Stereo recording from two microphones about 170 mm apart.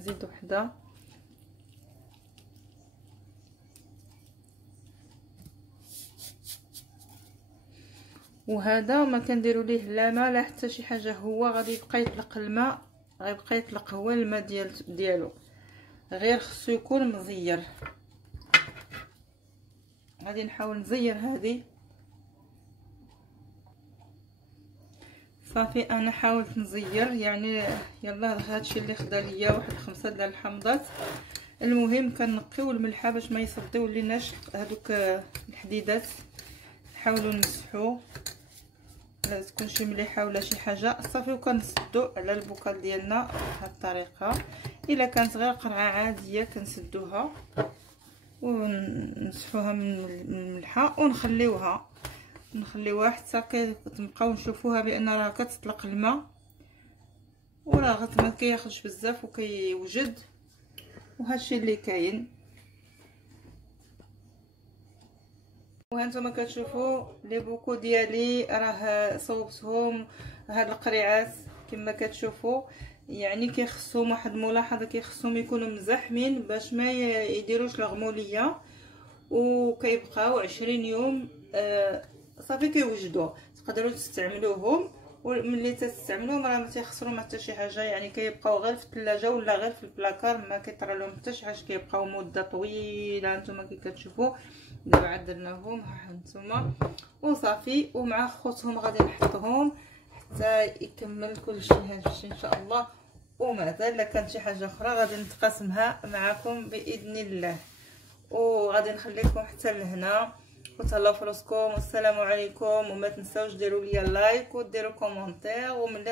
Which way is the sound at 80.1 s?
35° right (ahead or behind).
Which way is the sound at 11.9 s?
25° right (ahead or behind).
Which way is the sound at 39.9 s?
40° right (ahead or behind).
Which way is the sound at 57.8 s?
35° right (ahead or behind).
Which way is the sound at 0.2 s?
20° right (ahead or behind).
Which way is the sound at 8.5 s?
25° right (ahead or behind).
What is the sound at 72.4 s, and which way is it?
Speech, 35° right (ahead or behind).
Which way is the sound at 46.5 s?
40° right (ahead or behind).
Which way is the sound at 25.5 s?
40° right (ahead or behind).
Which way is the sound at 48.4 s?
55° right (ahead or behind).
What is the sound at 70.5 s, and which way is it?
A woman's voice, 30° right (ahead or behind).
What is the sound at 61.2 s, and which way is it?
Speech, 25° right (ahead or behind).